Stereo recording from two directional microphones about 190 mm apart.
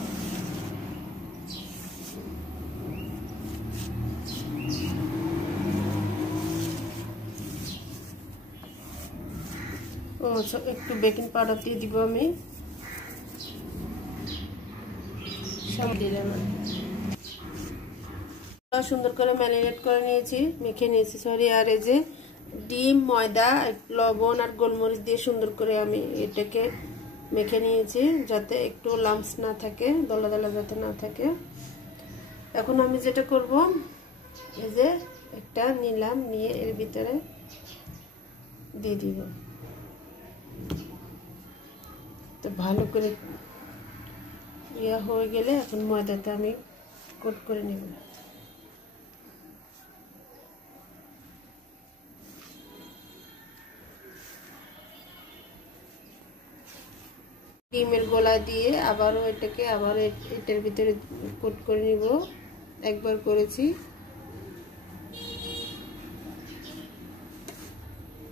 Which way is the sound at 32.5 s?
45° left (ahead or behind).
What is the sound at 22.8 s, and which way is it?
A man's voice, 35° left (ahead or behind).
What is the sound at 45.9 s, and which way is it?
A woman's voice, 45° left (ahead or behind).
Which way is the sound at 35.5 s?
40° left (ahead or behind).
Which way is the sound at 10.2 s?
45° left (ahead or behind).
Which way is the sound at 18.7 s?
30° left (ahead or behind).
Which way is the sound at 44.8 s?
40° left (ahead or behind).